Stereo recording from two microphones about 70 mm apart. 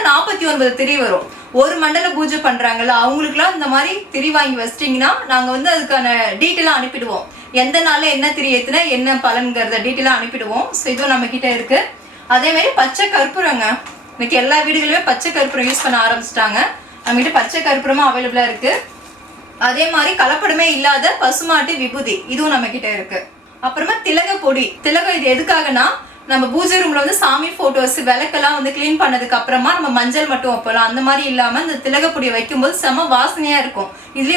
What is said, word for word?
நாற்பத்தி ஒன்பது திரி வரும். ஒரு மண்டல பூஜை பண்றாங்கல்ல அவங்களுக்குலாம் இந்த மாதிரி திரி வாங்கி வச்சிட்டிங்கன்னா நாங்க வந்து அதுக்கான டீட்டெயிலாக அனுப்பிடுவோம். எந்த நாளில் என்ன திரி ஏற்றுனா என்ன பலன்கிறத டீட்டெயிலாக அனுப்பிடுவோம். ஸோ இதுவும் நம்ம கிட்ட இருக்கு. அதே மாதிரி பச்சை கற்பூரங்க, இன்னைக்கு எல்லா வீடுகளுமே பச்சை கற்பூரம் யூஸ் பண்ண ஆரம்பிச்சிட்டாங்க. நம்ம கிட்ட பச்சை கற்பூரமும் அவைலபிளா இருக்கு. அதே மாதிரி கலப்படமே இல்லாத பசுமாட்டு விபூதி இதுவும் நம்ம கிட்ட இருக்கு. அப்புறமா திலக பொடி. திலகம் இது எதுக்காகனா நம்ம பூஜை ரூம்ல வந்து சாமி போட்டோஸ் விளக்கெல்லாம் வந்து கிளீன் பண்ணதுக்கு அப்புறமா நம்ம மஞ்சள் மட்டும் வைப்பலாம். அந்த மாதிரி இல்லாம இந்த திலக பொடியை வைக்கும்போது செம வாசனையா இருக்கும். இதுலயே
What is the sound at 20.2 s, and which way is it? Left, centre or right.
Speech, right.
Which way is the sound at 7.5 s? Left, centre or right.
Right.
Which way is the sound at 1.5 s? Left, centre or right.
Right.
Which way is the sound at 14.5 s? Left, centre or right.
Right.